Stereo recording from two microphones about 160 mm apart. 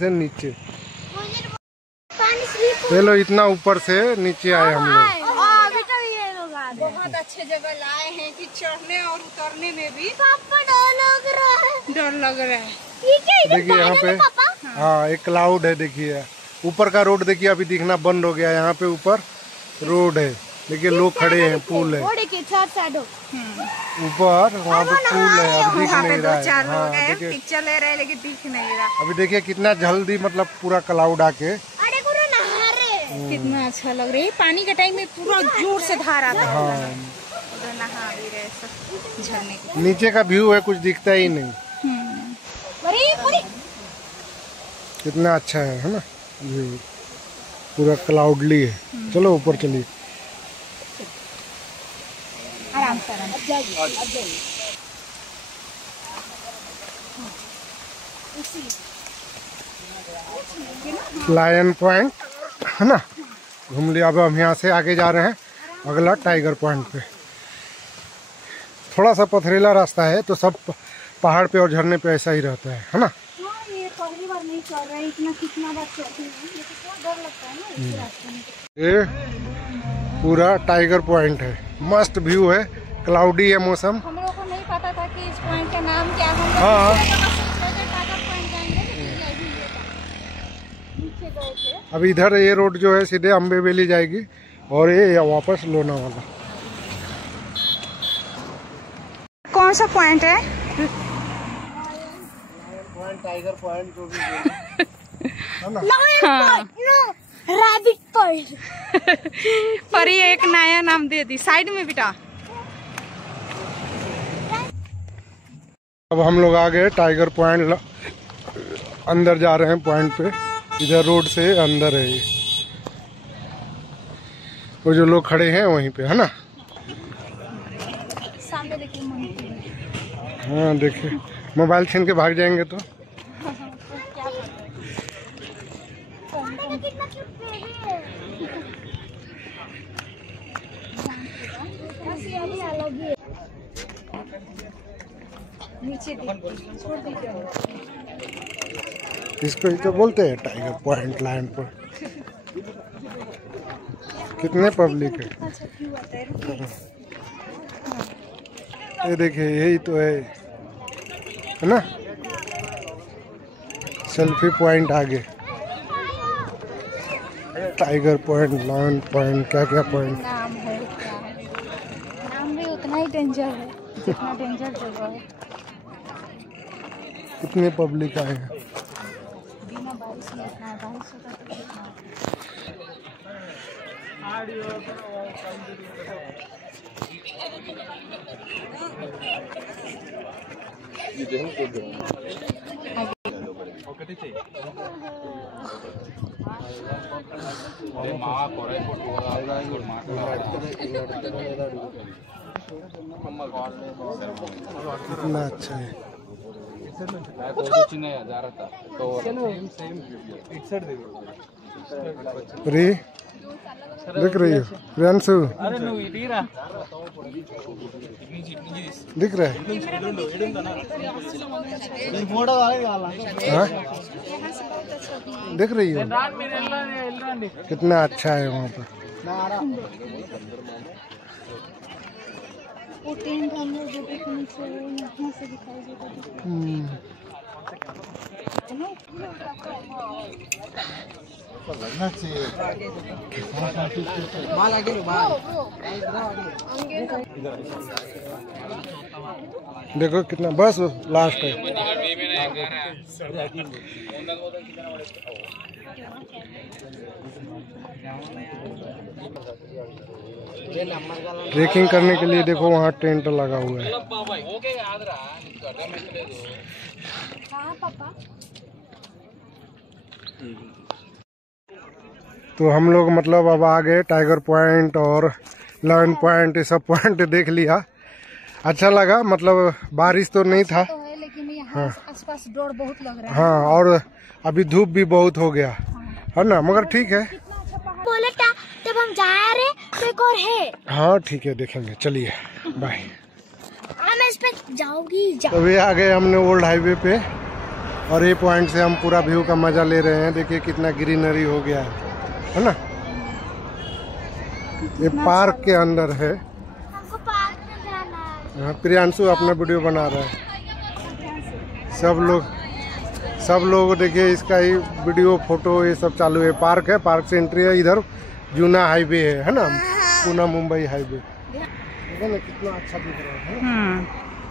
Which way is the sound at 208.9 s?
30° right (ahead or behind).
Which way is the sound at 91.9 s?
5° left (ahead or behind).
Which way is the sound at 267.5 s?
40° right (ahead or behind).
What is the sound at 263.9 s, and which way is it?
Speech, 30° left (ahead or behind).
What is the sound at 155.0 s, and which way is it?
Speech, centre (ahead or behind).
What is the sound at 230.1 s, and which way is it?
Speech, 90° left.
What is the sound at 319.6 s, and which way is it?
Baby cry, 65° left (ahead or behind).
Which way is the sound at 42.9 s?
35° right (ahead or behind).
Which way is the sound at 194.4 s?
25° right (ahead or behind).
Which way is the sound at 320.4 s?
5° left (ahead or behind).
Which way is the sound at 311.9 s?
5° left (ahead or behind).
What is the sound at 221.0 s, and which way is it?
Speech, 70° left (ahead or behind).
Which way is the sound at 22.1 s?
20° right (ahead or behind).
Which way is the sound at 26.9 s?
20° left (ahead or behind).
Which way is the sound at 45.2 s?
5° right (ahead or behind).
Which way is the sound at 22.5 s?
35° right (ahead or behind).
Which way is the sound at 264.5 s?
40° left (ahead or behind).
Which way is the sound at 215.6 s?
15° right (ahead or behind).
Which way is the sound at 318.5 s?
5° left (ahead or behind).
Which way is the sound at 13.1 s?
35° right (ahead or behind).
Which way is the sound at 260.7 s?
50° left (ahead or behind).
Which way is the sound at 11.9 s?
45° left (ahead or behind).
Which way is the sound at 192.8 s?
55° left (ahead or behind).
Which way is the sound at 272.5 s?
10° left (ahead or behind).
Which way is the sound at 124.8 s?
10° left (ahead or behind).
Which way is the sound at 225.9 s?
15° left (ahead or behind).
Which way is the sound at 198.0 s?
40° left (ahead or behind).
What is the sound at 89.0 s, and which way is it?
Vehicle, 90° left.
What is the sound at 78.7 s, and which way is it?
A man's voice, centre (ahead or behind).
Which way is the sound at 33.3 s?
90° left.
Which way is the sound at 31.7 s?
50° right (ahead or behind).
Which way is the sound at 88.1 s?
45° left (ahead or behind).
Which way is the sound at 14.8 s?
5° right (ahead or behind).